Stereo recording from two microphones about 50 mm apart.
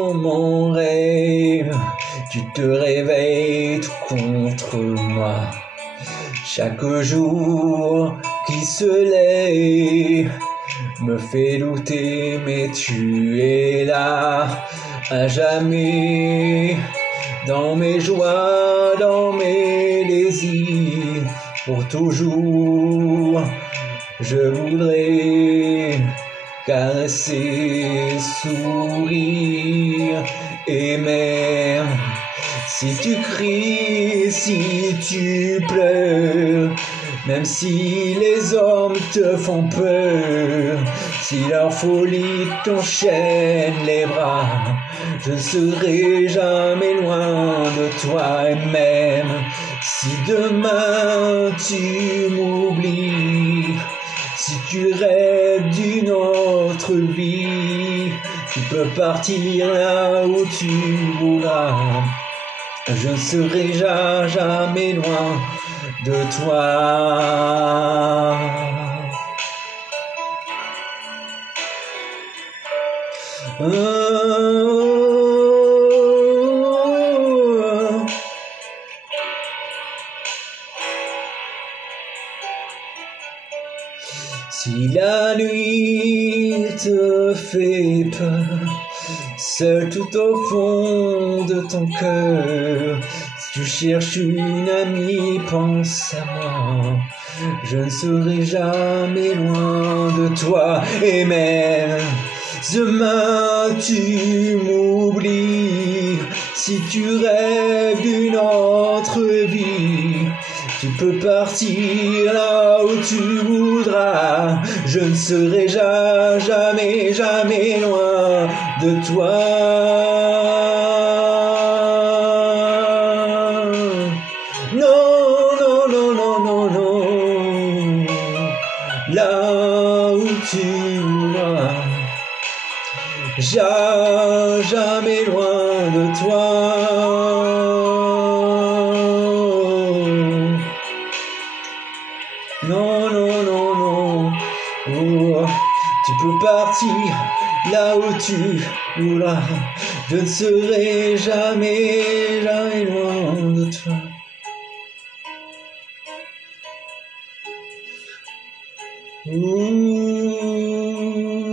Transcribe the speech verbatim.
Mon rêve, tu te réveilles tout contre moi. Chaque jour qui se lève me fait douter, mais tu es là à jamais. Dans mes joies, dans mes désirs, pour toujours, je voudrais caresser, sourire et même si tu cries, si tu pleures, même si les hommes te font peur, si leur folie t'enchaîne les bras, je ne serai jamais loin de toi. Et même si demain tu m'oublies, si tu rêves d'une autre vie, tu peux partir là où tu voudras. Je ne serai jamais loin de toi. Oh, si la nuit te fait peur, seul tout au fond de ton cœur, si tu cherches une amie, pense à moi. Je ne serai jamais loin de toi. Et même demain tu m'oublies, si tu rêves d'une autre vie, tu peux partir là où tu voudras. Je ne serai jamais, jamais loin de toi. Non, non, non, non, non, non. Là où tu voudras. Jamais loin de toi. Non, non, non, non. Oh, tu peux partir là où tu voudras. Je ne serai jamais, jamais loin de toi. Ooh.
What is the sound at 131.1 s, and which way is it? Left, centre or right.
Music, left.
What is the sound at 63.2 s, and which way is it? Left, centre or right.
Music, centre.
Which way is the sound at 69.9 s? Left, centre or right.
Left.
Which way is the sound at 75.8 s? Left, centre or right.
Left.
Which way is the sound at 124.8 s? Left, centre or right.
Centre.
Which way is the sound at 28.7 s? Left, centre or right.
Left.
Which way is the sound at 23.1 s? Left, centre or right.
Centre.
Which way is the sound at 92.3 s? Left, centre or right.
Centre.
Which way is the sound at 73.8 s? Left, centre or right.
Centre.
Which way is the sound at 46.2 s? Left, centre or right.
Centre.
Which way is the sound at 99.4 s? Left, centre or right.
Left.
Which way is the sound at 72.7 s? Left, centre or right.
Left.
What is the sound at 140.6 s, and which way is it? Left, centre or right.
Music, left.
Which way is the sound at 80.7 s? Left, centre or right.
Left.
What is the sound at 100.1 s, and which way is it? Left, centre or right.
Music, centre.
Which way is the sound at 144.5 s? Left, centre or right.
Centre.